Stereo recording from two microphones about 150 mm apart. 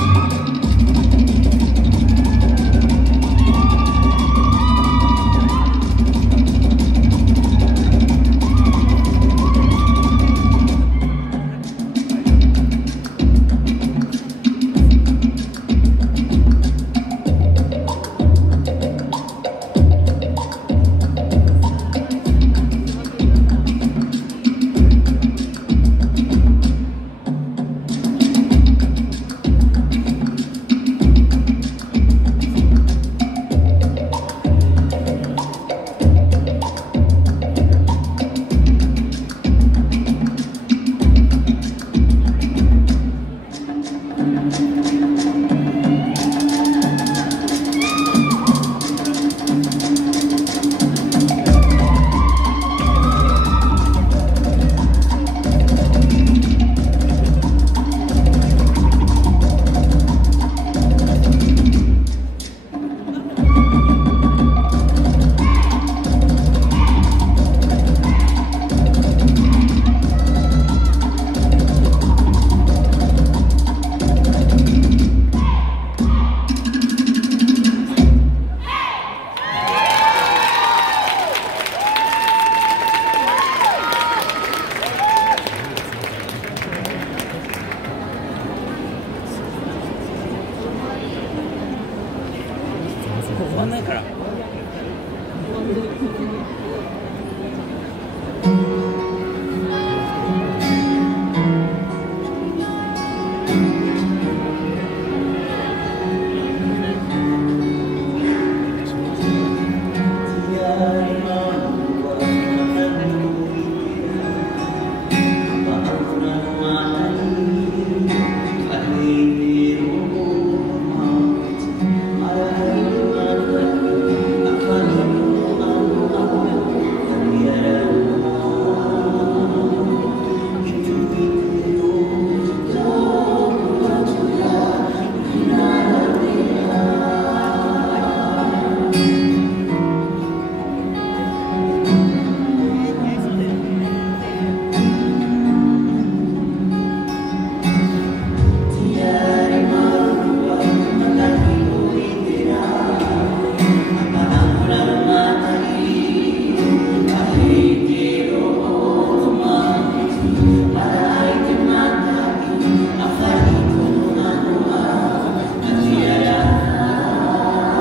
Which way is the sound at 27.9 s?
35° right (ahead or behind).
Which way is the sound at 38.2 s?
45° right (ahead or behind).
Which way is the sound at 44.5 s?
25° left (ahead or behind).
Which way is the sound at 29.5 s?
35° right (ahead or behind).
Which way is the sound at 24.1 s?
35° right (ahead or behind).